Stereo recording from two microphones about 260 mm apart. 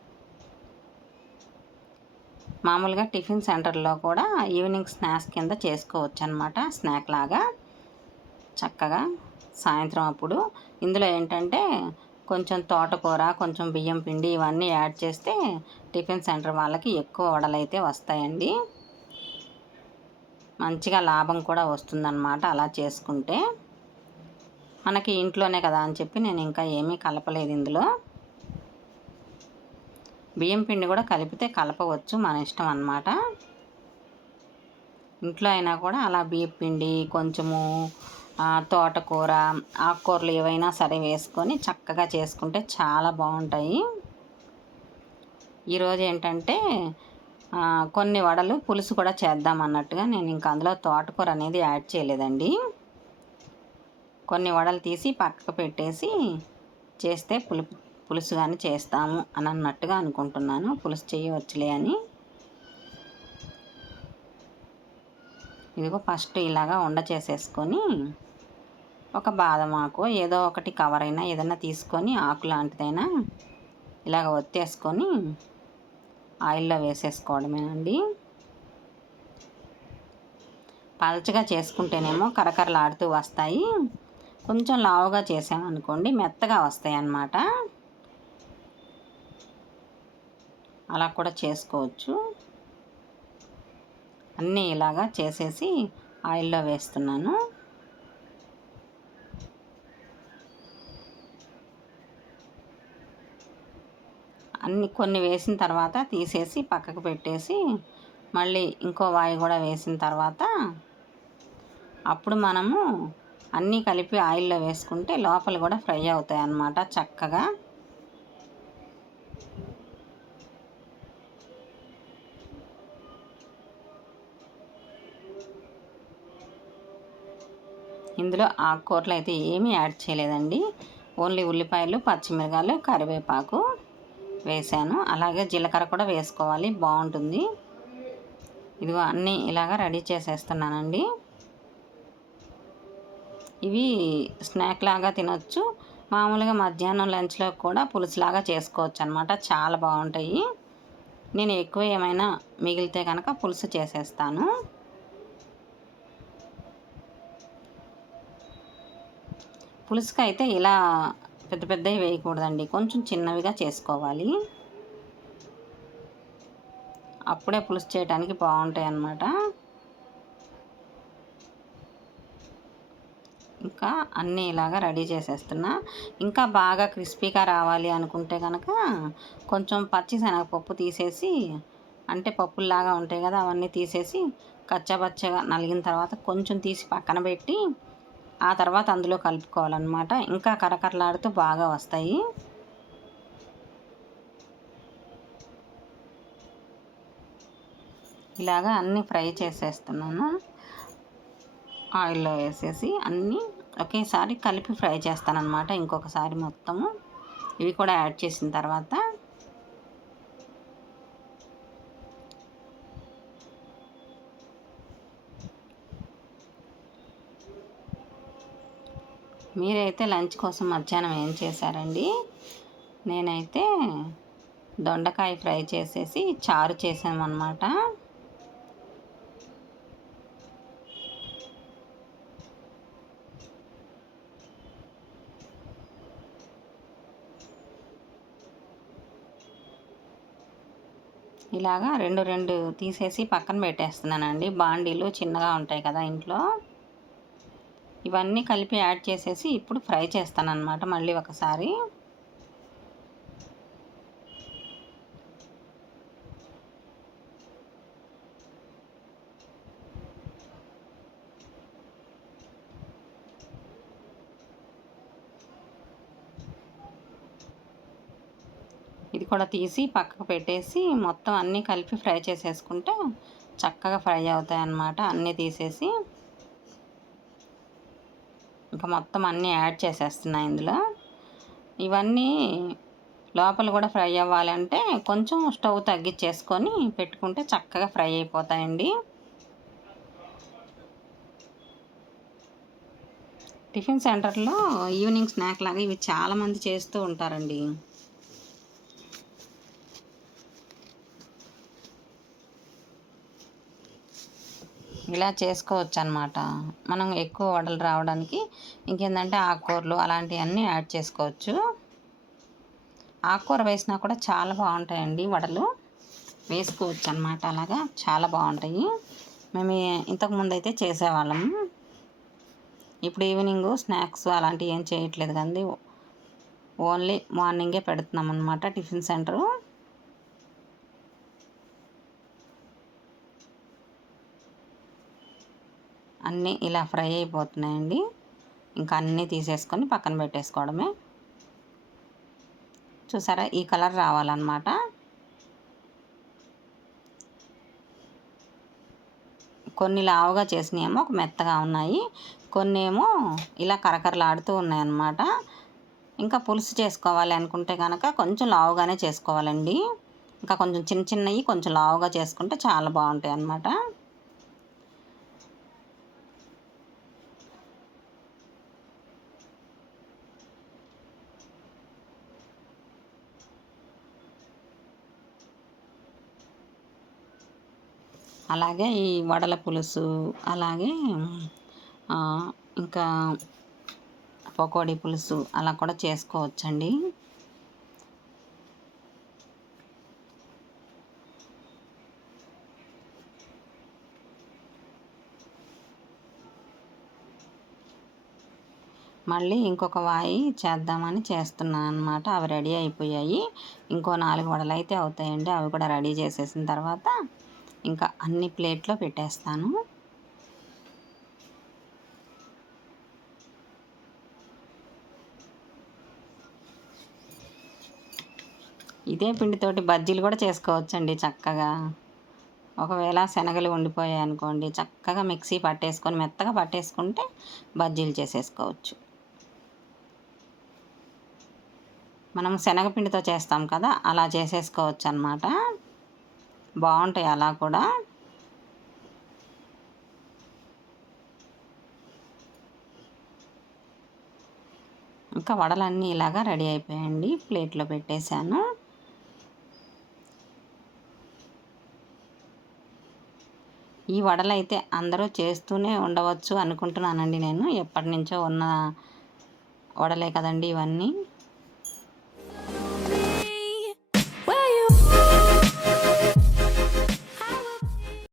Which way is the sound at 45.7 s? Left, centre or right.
Centre.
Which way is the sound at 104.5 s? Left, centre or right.
Centre.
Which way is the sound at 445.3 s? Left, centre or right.
Centre.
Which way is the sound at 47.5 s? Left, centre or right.
Centre.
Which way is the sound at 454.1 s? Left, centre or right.
Centre.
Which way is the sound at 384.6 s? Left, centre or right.
Centre.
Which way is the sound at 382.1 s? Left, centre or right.
Centre.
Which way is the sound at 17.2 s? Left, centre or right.
Centre.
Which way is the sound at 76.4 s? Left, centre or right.
Centre.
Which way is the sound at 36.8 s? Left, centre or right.
Centre.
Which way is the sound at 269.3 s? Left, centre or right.
Centre.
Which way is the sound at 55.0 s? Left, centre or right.
Centre.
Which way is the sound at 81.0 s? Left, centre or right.
Centre.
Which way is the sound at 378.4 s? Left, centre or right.
Centre.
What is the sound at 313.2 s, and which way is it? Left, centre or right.
A woman's voice, centre.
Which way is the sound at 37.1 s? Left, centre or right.
Centre.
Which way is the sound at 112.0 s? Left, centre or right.
Centre.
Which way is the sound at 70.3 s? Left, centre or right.
Centre.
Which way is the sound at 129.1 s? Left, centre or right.
Centre.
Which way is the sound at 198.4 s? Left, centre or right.
Centre.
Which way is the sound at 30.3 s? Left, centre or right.
Centre.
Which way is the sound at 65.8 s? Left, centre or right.
Centre.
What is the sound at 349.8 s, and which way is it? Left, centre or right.
Speech, centre.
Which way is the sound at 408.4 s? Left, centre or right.
Centre.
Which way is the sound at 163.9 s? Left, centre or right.
Centre.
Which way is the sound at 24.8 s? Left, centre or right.
Centre.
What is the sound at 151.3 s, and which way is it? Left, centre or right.
Speech, centre.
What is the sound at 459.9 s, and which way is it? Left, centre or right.
A woman's voice, centre.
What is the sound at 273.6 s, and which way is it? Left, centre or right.
A woman's voice, centre.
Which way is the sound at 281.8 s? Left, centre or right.
Centre.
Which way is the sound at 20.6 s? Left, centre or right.
Centre.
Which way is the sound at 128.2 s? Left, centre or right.
Centre.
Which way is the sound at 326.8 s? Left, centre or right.
Centre.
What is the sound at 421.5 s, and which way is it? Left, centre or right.
Speech, centre.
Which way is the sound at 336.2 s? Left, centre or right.
Centre.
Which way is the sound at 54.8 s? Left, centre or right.
Centre.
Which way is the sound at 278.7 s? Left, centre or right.
Centre.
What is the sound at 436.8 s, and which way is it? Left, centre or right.
Speech, centre.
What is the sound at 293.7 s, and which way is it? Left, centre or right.
Speech, centre.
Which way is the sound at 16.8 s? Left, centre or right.
Centre.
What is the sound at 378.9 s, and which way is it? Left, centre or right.
Speech, left.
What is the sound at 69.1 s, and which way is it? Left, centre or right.
Speech, centre.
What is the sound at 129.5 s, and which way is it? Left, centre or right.
Speech, centre.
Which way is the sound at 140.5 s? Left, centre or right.
Centre.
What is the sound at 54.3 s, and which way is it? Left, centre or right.
Speech, centre.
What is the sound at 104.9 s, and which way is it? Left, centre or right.
Speech, centre.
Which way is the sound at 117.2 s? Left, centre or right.
Centre.